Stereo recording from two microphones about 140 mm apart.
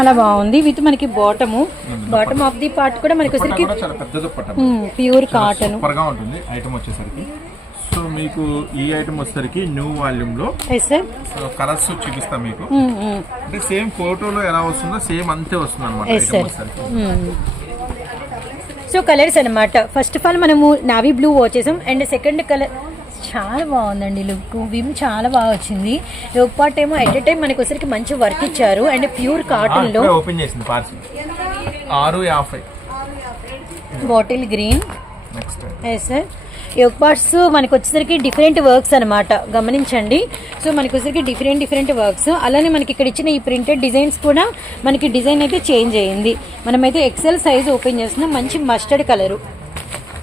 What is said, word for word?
చాలా బాగుంది. విత్ మనకి bottom bottom of the part కూడా మనకి వచ్చేసరికి ప్యూర్ కాటన్ సూపర్ గా ఉంటుంది. ఐటమ్ వచ్చేసరికి సో మీకు ఈ ఐటమ్ వచ్చేసరికి న్యూ వాల్యూమ్ లో కలర్స్ చూపిస్తాం మీకు. అంటే సేమ్ ఫోటోలో ఎలా వస్తుందో సేమ్ అంతే వస్తుంది అన్నమాట. సో కలర్స్ అనమాట. ఫస్ట్ ఆఫ్ ఆల్ మనము నావీ బ్లూ వచ్చేసాం అండ్ సెకండ్ కలర్ చాలా బాగుందండి. లుక్ విమ్ చాలా బాగా వచ్చింది. లుక్ పార్ట్ ఏమో ఎట్ ఏ టైం మనకి వచ్చరికి మంచి వర్క్ ఇచ్చారు అండ్ ప్యూర్ కాటన్ లో ఓపెన్ చేసింది పార్సల్ ఆరు యాభై bottle green. Next yes sir Yog parts మనకి వచ్చేసరికి డిఫరెంట్ వర్క్స్ అనమాట గమనించండి. సో మనకి వచ్చేసరికి డిఫరెంట్ డిఫరెంట్ వర్క్స్. అలానే మనకి ఇక్కడ ఇచ్చిన ఈ ప్రింటెడ్ డిజైన్స్ కూడా మనకి డిజైన్ అయితే చేంజ్ అయ్యింది. మనమైతే ఎక్సెల్ సైజ్ ఓపెన్ చేస్తున్నాం. మంచి మస్టర్డ్ కలరు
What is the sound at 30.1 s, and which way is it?
Speech, 15° left (ahead or behind).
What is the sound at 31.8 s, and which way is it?
A woman's voice, 5° left (ahead or behind).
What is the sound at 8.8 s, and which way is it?
Speech, 25° left (ahead or behind).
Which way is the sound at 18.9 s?
Centre (ahead or behind).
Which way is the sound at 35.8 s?
5° left (ahead or behind).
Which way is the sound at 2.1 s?
15° left (ahead or behind).